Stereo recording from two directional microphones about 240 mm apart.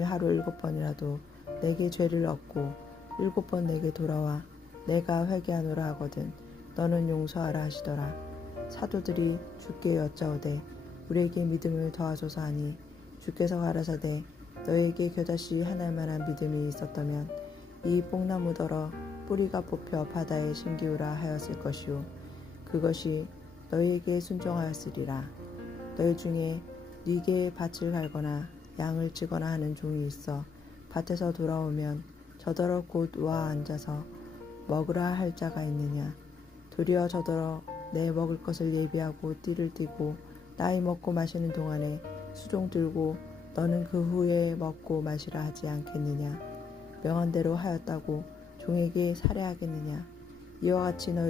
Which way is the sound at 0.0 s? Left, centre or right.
Centre.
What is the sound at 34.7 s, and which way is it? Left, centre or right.
Speech, centre.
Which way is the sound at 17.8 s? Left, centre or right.
Centre.